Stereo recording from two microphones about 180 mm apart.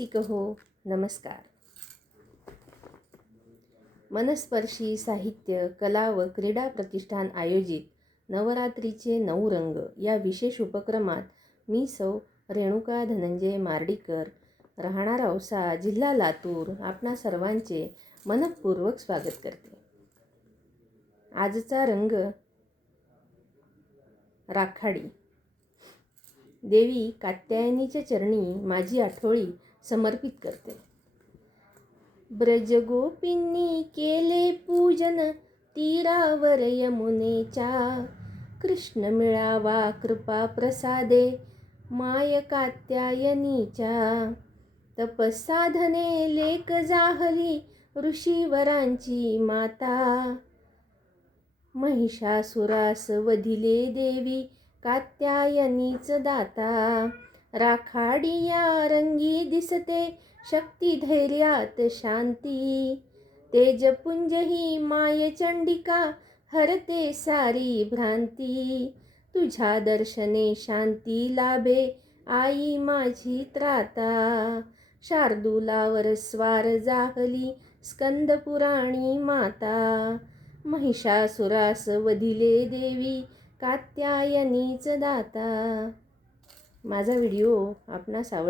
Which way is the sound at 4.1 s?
20° right (ahead or behind).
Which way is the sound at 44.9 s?
20° right (ahead or behind).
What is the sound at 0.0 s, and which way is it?
A woman's voice, 25° right (ahead or behind).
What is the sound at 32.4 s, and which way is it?
Speech, 20° right (ahead or behind).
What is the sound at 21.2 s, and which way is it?
A woman's voice, 20° right (ahead or behind).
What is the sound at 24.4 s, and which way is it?
Speech, 20° right (ahead or behind).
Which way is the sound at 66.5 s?
20° right (ahead or behind).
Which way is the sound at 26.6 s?
20° right (ahead or behind).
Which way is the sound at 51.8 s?
20° right (ahead or behind).